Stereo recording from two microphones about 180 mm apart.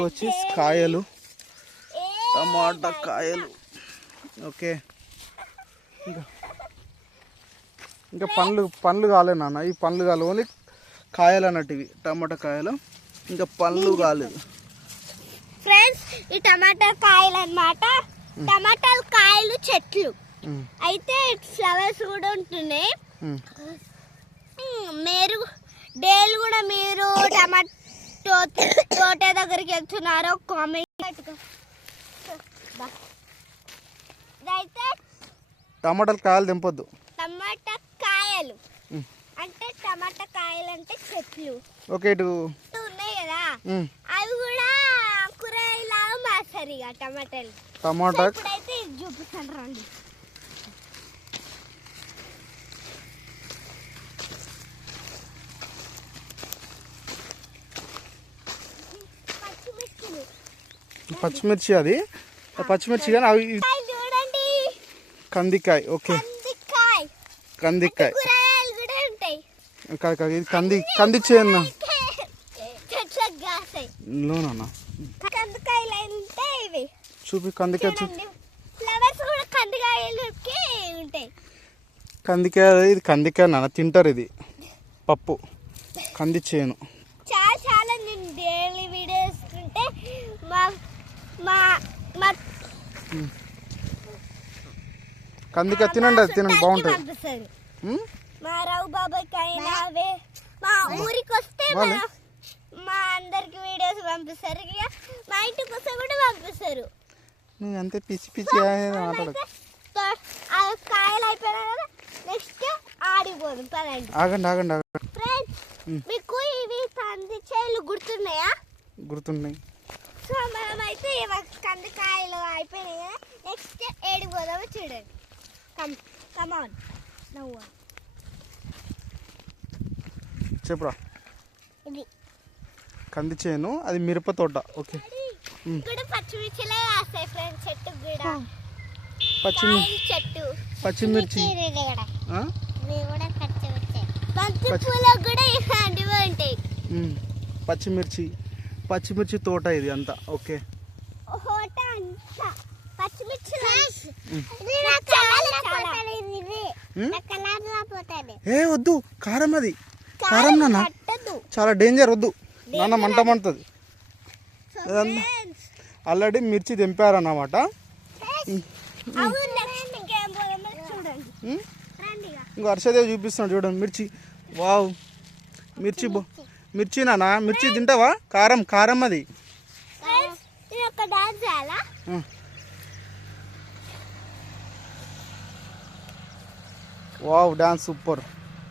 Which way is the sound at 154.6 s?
10° right (ahead or behind).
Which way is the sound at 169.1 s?
10° left (ahead or behind).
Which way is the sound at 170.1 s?
35° left (ahead or behind).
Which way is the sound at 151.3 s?
30° left (ahead or behind).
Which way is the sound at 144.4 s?
10° left (ahead or behind).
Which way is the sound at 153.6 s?
70° right (ahead or behind).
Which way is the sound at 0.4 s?
5° right (ahead or behind).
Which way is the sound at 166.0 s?
5° right (ahead or behind).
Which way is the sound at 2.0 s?
25° left (ahead or behind).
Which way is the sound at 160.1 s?
15° left (ahead or behind).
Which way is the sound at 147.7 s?
Centre (ahead or behind).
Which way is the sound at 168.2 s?
15° right (ahead or behind).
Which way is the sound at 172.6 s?
Centre (ahead or behind).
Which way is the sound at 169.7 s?
5° right (ahead or behind).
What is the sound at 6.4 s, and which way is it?
Chicken, 35° left (ahead or behind).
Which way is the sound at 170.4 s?
45° left (ahead or behind).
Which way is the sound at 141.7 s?
20° right (ahead or behind).